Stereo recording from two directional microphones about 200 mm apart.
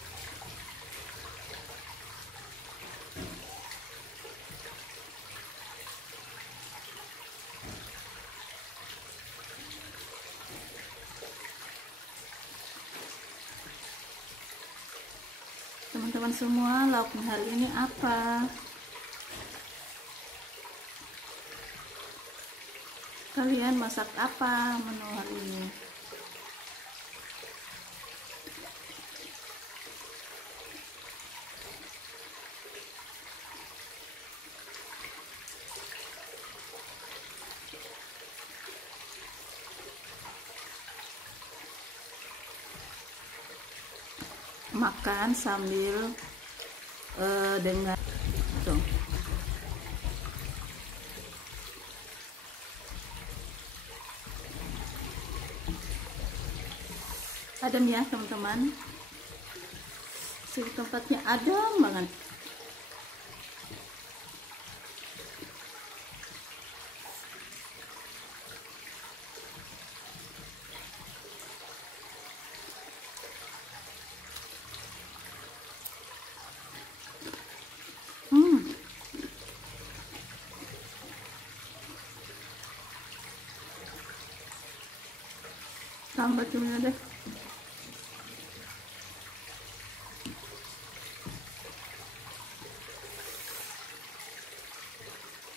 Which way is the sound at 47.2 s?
15° right (ahead or behind).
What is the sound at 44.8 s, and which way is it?
Speech, 15° right (ahead or behind).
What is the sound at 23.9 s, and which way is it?
Speech, 15° right (ahead or behind).